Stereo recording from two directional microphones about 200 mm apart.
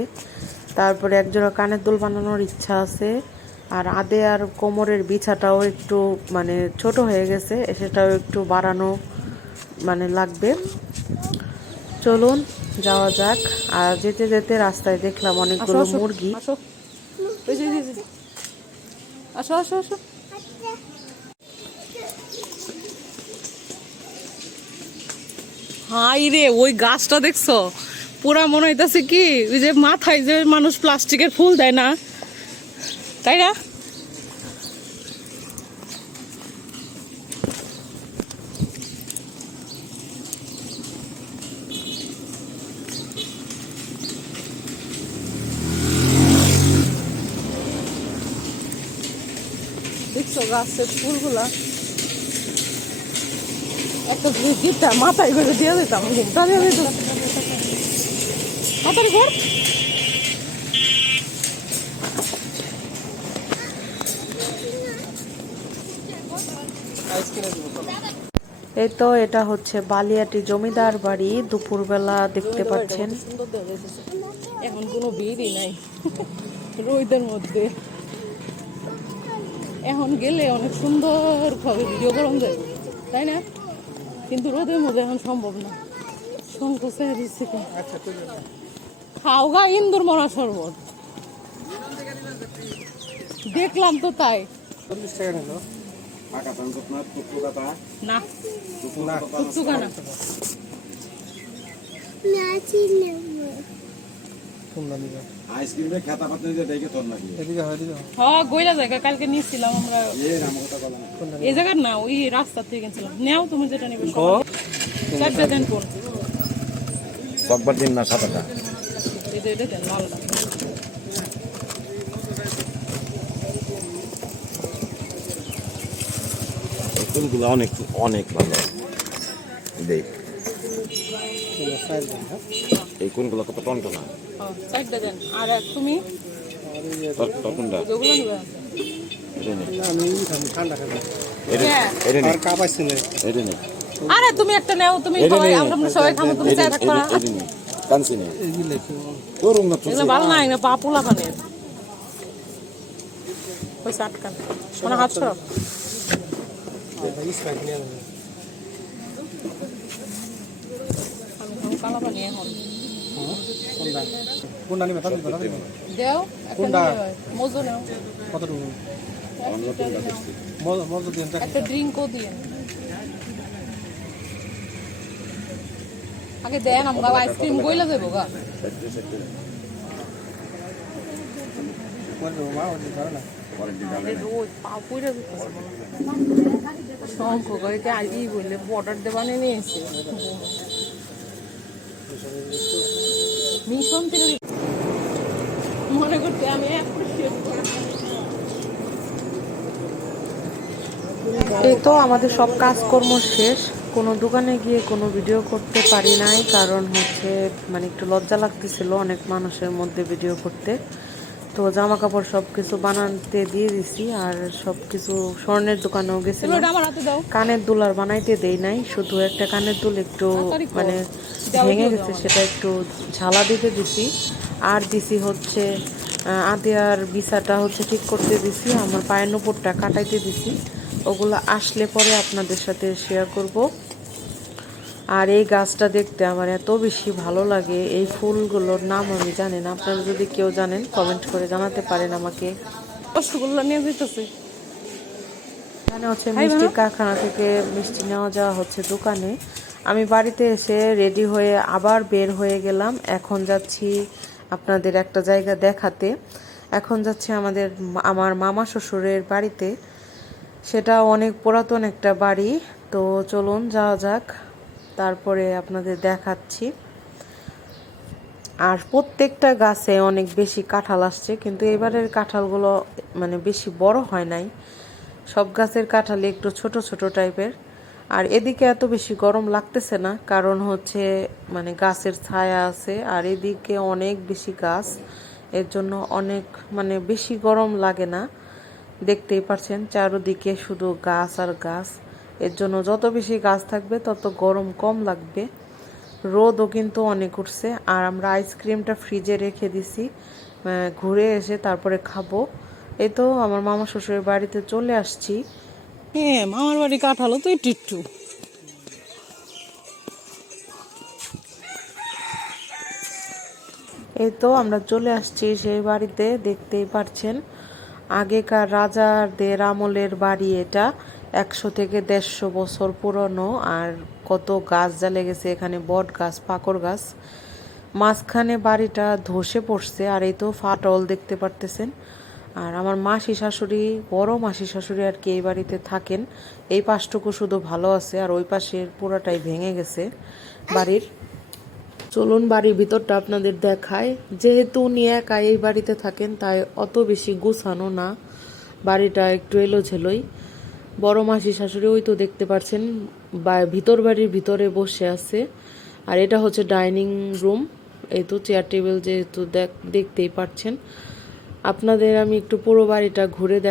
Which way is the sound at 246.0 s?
10° left (ahead or behind).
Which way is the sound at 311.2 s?
Centre (ahead or behind).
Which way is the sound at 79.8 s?
35° left (ahead or behind).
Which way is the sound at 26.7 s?
15° right (ahead or behind).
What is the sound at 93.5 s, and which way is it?
Speech, 40° left (ahead or behind).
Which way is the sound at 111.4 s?
35° left (ahead or behind).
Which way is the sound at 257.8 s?
15° left (ahead or behind).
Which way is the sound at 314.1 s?
15° left (ahead or behind).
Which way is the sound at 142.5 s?
35° right (ahead or behind).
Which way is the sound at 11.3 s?
10° left (ahead or behind).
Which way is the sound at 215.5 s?
5° left (ahead or behind).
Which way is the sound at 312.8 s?
Centre (ahead or behind).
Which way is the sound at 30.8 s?
Centre (ahead or behind).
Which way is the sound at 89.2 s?
35° left (ahead or behind).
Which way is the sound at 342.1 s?
15° left (ahead or behind).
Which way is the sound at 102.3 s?
50° right (ahead or behind).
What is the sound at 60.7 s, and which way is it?
Buzzer, centre (ahead or behind).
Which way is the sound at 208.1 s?
10° left (ahead or behind).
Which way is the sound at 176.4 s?
25° left (ahead or behind).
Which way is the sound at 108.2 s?
35° left (ahead or behind).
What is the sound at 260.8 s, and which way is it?
A woman's voice, 10° left (ahead or behind).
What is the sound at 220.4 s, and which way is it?
Speech, 50° left (ahead or behind).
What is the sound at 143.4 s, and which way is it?
Speech, 50° right (ahead or behind).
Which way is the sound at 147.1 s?
15° right (ahead or behind).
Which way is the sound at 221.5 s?
30° left (ahead or behind).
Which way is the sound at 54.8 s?
15° left (ahead or behind).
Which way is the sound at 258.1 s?
Centre (ahead or behind).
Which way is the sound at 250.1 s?
10° left (ahead or behind).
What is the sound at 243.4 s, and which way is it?
Speech, 15° right (ahead or behind).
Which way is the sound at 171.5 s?
20° left (ahead or behind).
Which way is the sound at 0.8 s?
10° left (ahead or behind).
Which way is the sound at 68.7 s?
10° left (ahead or behind).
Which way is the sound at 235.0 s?
10° left (ahead or behind).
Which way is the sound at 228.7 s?
10° left (ahead or behind).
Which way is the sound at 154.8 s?
Centre (ahead or behind).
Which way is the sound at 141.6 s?
15° left (ahead or behind).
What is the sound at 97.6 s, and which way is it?
Speech, 40° left (ahead or behind).